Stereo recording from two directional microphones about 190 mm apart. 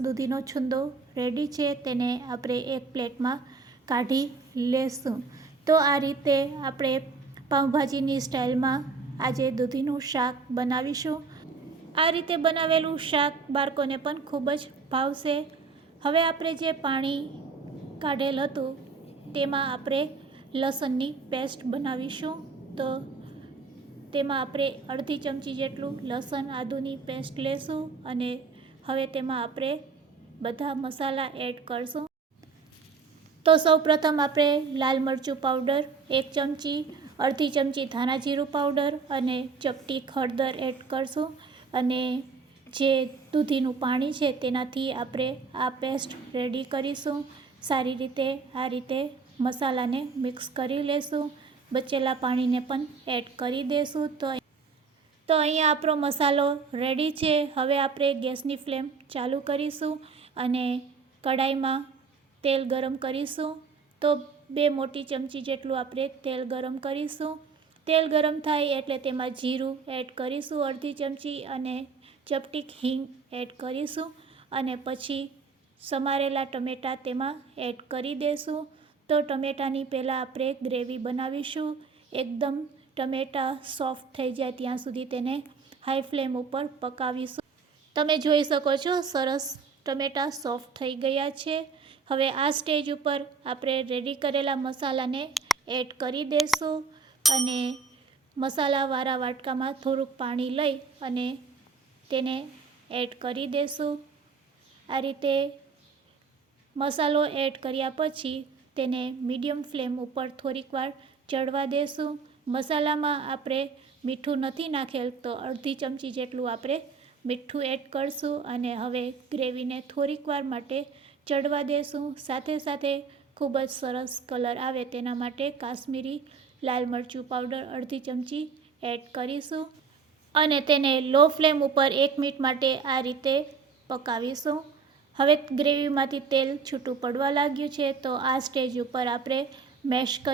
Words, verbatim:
દૂધીનો છુંદો ready છે, તેને આપણે એક પ્લેટમાં કાઢી લેશું. તો આ રીતે આપણે પાઉંભાજીની સ્ટાઇલમાં આજે દૂધીનું શાક બનાવીશું. આ રીતે બનાવેલું શાક બાળકોને પણ ખૂબ જ ભાવશે. હવે આપણે જે પાણી કાઢેલ હતું તેમાં આપણે લસણની પેસ્ટ બનાવીશું. તો તેમાં આપણે અડધી ચમચી જેટલું લસણ આદુની પેસ્ટ લેશું અને હવે તેમાં આપણે બધા મસાલા એડ કરશું. તો સૌપ્રથમ આપણે લાલ મરચું પાવડર એક ચમચી, અડધી ચમચી ધાણા જીરું પાવડર અને ચપટી હળદર એડ કરશું અને જે દૂધીનું પાણી છે તેનાથી આપણે આ પેસ્ટ રેડી કરીશું. સારી રીતે આ રીતે મસાલાને મિક્સ કરી લેશું. બચેલા પાણીને પણ એડ કરી દેશું. તો તો અહીંયા આપણો મસાલો રેડી છે. હવે આપણે ગેસની ફ્લેમ ચાલુ કરીશું અને કઢાઈમાં તેલ ગરમ કરીશું. તો બે મોટી ચમચી જેટલું આપણે તેલ ગરમ કરીશું. તેલ ગરમ થાય એટલે તેમાં જીરું એડ કરીશું અડધી ચમચી અને ચપટી હિંગ એડ કરીશું અને પછી સમારેલા ટમેટાં તેમાં એડ કરી દઈશું. તો ટમેટાની પહેલાં આપણે ગ્રેવી બનાવીશું. એકદમ ટમેટાં સોફ્ટ થઈ જાય ત્યાં સુધી તેને હાઈ ફ્લેમ ઉપર પકાવીશું. તમે જોઈ શકો છો સરસ ટમેટાં સોફ્ટ થઈ ગયા છે. હવે આ સ્ટેજ ઉપર આપણે રેડી કરેલા મસાલાને એડ કરી દઈશું અને મસાલાવાળા વાટકામાં થોડુંક પાણી લઈ અને તેને એડ કરી દઈશું. આ રીતે મસાલો એડ કર્યા પછી તેને મીડિયમ ફ્લેમ ઉપર થોડીક વાર ચડવા દેશું. મસાલામાં આપણે મીઠું નથી નાખેલ તો અડધી ચમચી જેટલું આપણે મીઠું એડ કરશું અને હવે ગ્રેવીને થોડીક વાર માટે ચડવા દેશું. સાથે સાથે ખૂબ જ સરસ કલર આવે તેના માટે કાશ્મીરી લાલ મરચું પાવડર અડધી ચમચી એડ કરીશું અને તેને લો ફ્લેમ ઉપર એક મિનિટ માટે આ રીતે પકાવીશું. હવે ગ્રેવીમાંથી તેલ છૂટું પડવા લાગ્યું છે તો આ સ્ટેજ ઉપર આપણે મેશ કરી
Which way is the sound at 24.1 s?
25° right (ahead or behind).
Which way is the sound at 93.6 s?
25° right (ahead or behind).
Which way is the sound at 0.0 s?
15° right (ahead or behind).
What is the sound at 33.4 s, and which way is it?
A woman's voice, 25° right (ahead or behind).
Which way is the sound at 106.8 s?
30° right (ahead or behind).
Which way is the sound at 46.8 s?
25° right (ahead or behind).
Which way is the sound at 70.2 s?
25° right (ahead or behind).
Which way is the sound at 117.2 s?
30° right (ahead or behind).